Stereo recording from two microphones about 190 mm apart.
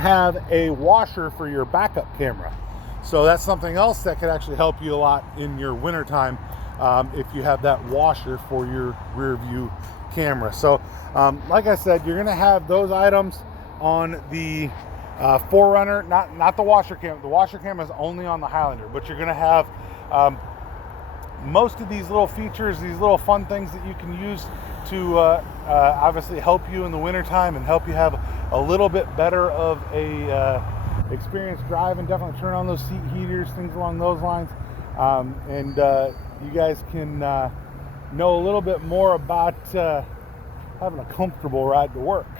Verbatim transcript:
have a washer for your backup camera. So that's something else that could actually help you a lot in your wintertime um, if you have that washer for your rear view camera. So um, like I said, you're gonna have those items on the uh, four runner, not not the washer camera. The washer camera is only on the Highlander, but you're gonna have um, most of these little features, these little fun things that you can use to uh, uh, obviously help you in the wintertime and help you have a little bit better of a uh, experience driving. Definitely turn on those seat heaters, things along those lines, um, and uh, you guys can uh, know a little bit more about uh, having a comfortable ride to work.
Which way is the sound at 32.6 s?
10° left (ahead or behind).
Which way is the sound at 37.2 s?
30° right (ahead or behind).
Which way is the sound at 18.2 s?
30° right (ahead or behind).